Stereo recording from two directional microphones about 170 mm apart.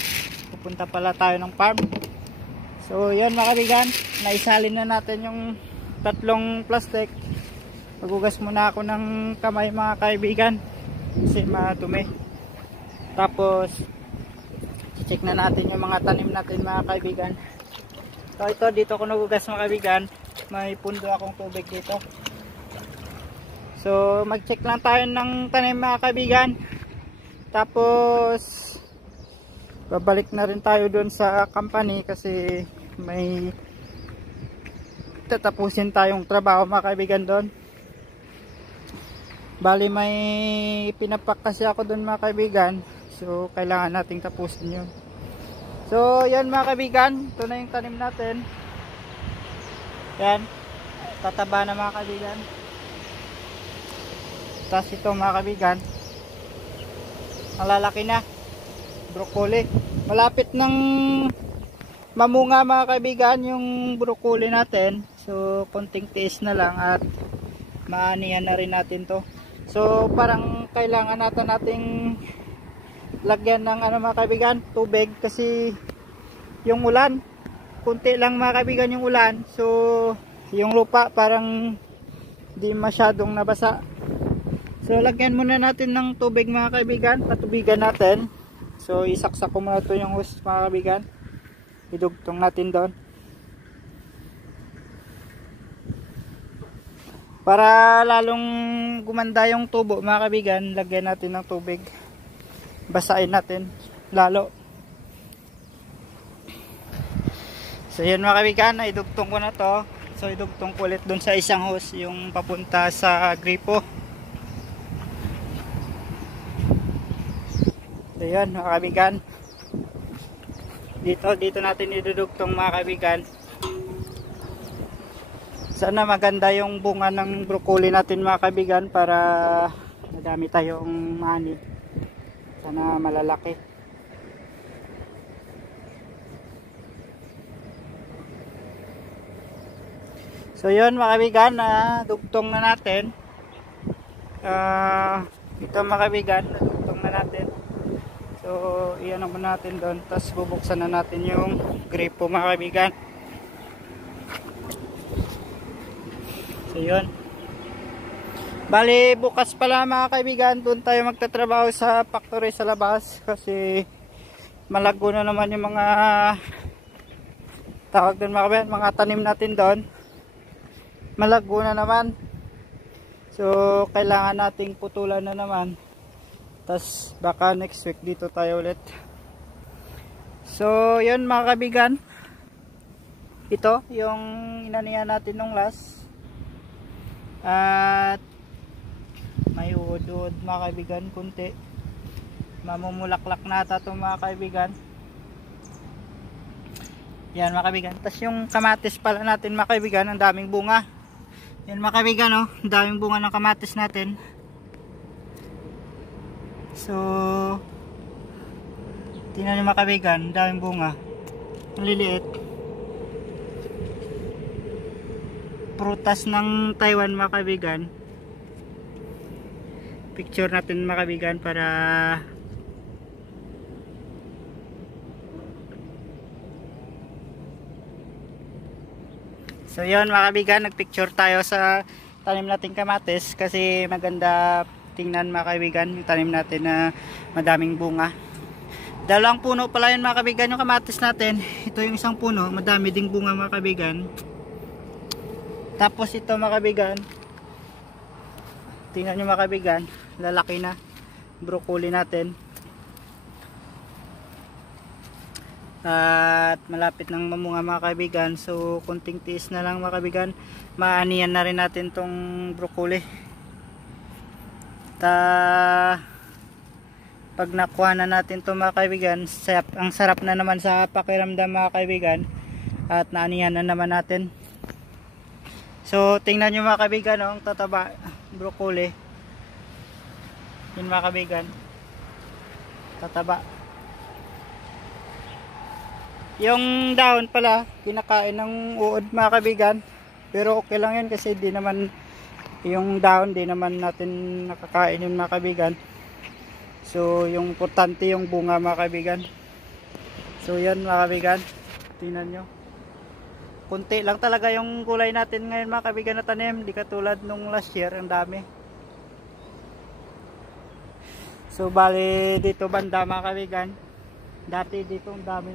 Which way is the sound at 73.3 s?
30° right (ahead or behind).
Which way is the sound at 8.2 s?
20° right (ahead or behind).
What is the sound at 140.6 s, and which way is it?
Speech, centre (ahead or behind).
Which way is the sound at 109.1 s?
15° left (ahead or behind).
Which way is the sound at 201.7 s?
20° left (ahead or behind).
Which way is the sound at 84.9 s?
50° right (ahead or behind).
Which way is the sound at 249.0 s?
20° left (ahead or behind).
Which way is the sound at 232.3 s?
10° right (ahead or behind).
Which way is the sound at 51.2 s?
Centre (ahead or behind).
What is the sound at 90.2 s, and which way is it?
Speech, 35° right (ahead or behind).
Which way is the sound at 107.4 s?
15° right (ahead or behind).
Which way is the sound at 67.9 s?
45° right (ahead or behind).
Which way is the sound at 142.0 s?
30° right (ahead or behind).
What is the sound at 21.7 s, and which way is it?
Speech, 40° right (ahead or behind).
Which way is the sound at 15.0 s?
20° right (ahead or behind).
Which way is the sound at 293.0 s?
15° right (ahead or behind).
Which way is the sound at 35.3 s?
20° right (ahead or behind).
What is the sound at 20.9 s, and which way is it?
Speech, 30° right (ahead or behind).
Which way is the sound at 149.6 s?
5° left (ahead or behind).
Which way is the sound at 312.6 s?
Centre (ahead or behind).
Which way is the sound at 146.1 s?
10° left (ahead or behind).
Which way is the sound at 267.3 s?
10° right (ahead or behind).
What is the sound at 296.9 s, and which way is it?
A man's voice, 20° right (ahead or behind).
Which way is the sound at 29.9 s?
20° right (ahead or behind).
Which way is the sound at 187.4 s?
20° left (ahead or behind).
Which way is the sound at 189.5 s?
20° left (ahead or behind).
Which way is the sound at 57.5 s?
Centre (ahead or behind).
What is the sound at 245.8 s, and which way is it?
Speech, 10° left (ahead or behind).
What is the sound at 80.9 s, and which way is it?
Speech, 20° right (ahead or behind).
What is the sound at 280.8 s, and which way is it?
Speech, 25° left (ahead or behind).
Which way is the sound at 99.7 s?
40° right (ahead or behind).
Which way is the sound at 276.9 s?
15° left (ahead or behind).